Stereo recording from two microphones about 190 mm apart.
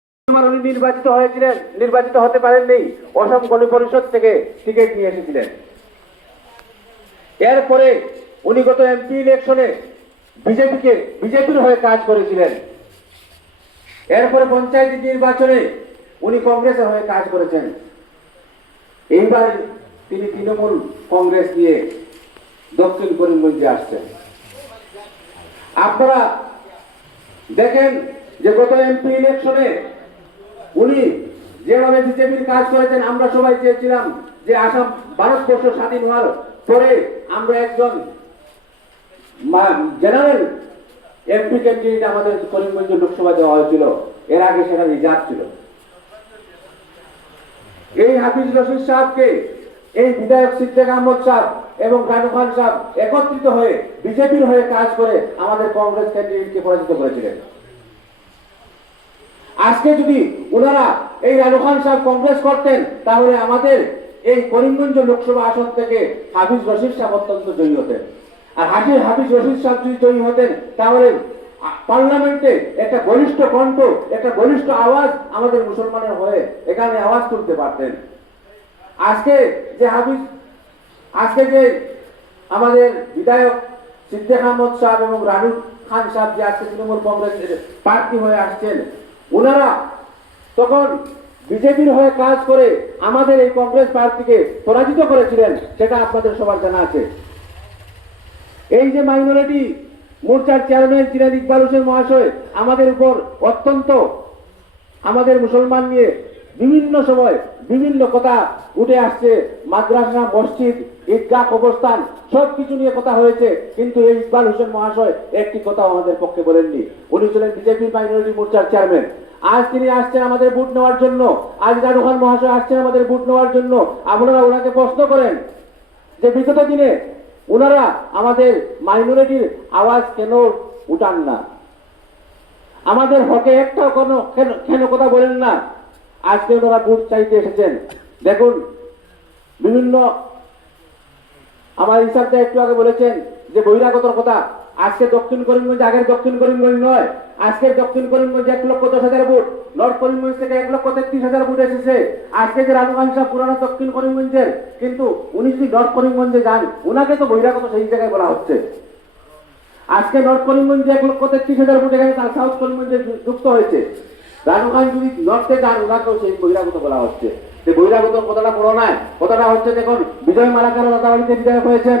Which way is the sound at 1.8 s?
10° left (ahead or behind).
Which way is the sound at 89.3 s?
40° right (ahead or behind).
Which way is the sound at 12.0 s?
35° right (ahead or behind).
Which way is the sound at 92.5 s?
40° right (ahead or behind).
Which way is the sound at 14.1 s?
45° right (ahead or behind).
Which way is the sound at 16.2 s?
40° right (ahead or behind).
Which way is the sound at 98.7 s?
40° right (ahead or behind).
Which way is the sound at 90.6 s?
45° right (ahead or behind).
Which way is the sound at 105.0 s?
40° right (ahead or behind).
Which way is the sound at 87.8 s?
50° right (ahead or behind).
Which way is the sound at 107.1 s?
45° right (ahead or behind).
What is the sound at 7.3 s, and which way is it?
A man's voice, 55° right (ahead or behind).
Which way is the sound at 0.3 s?
60° left (ahead or behind).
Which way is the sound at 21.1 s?
55° right (ahead or behind).